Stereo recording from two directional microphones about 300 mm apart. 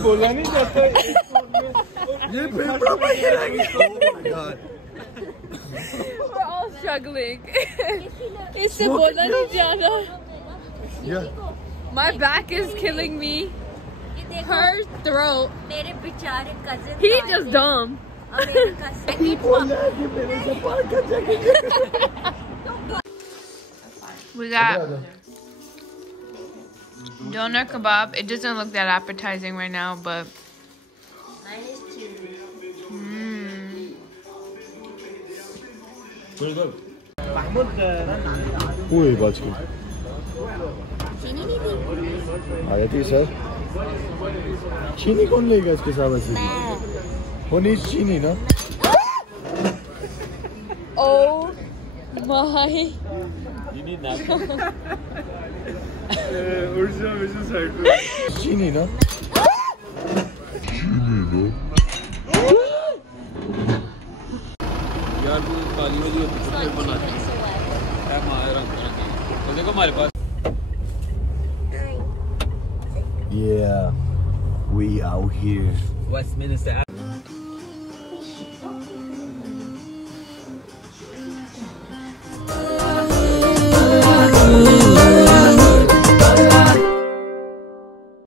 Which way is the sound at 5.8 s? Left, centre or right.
Centre.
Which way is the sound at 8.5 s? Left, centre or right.
Right.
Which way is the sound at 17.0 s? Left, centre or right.
Centre.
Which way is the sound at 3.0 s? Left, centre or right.
Right.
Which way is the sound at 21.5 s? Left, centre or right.
Right.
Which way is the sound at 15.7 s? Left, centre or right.
Centre.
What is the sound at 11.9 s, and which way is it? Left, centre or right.
Speech, centre.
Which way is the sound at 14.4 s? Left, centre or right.
Centre.